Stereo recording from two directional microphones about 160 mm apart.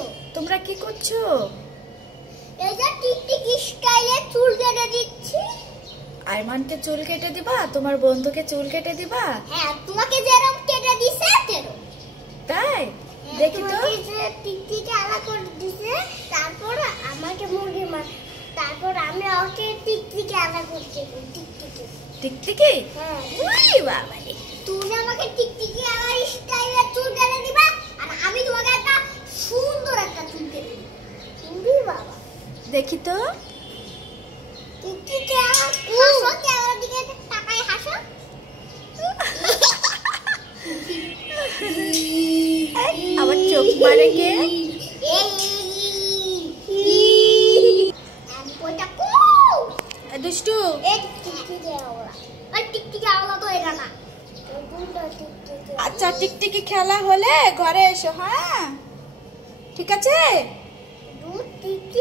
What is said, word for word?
তোমরা কি করছো? এই যে টিকটিকি স্টাইলে চুল কেটে দিচ্ছি। আইমানকে চুল কেটে দিবা? তোমার বন্ধুকে চুল কেটে দিবা? হ্যাঁ, তোমাকে যেরকম কেটে দিছে তেরো। তাই? দেখি তো। এই যে টিকটিকি আলা করে দিছে, তারপর আমাকে মুরগি মার, তারপর আমি ওকে টিকটিকি আলা করতে দেব। টিকটিকি টিকটিকি? হ্যাঁ। ওই বাবা রে, তুমি আমাকে টিকটিকি আলা স্টাইলে চুল কেটে দিবা আর আমি তোমাকে একটা সুন্দর একটা চুল কেটে দেব। তুমি বাবা দেখি তো। টিকটিকি আলা হাসো, ক্যামেরার দিকে তাকায় হাসো। আবার চোখ মারে কে? দুষ্টু আচ্ছা, টিকটিকি খেলা হলে ঘরে এসো। হ্যাঁ ঠিক আছে।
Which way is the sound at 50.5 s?
10° right (ahead or behind).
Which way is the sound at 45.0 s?
Centre (ahead or behind).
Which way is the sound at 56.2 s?
15° right (ahead or behind).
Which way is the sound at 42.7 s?
15° right (ahead or behind).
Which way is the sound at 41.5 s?
5° right (ahead or behind).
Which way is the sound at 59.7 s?
15° right (ahead or behind).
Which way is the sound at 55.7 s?
15° right (ahead or behind).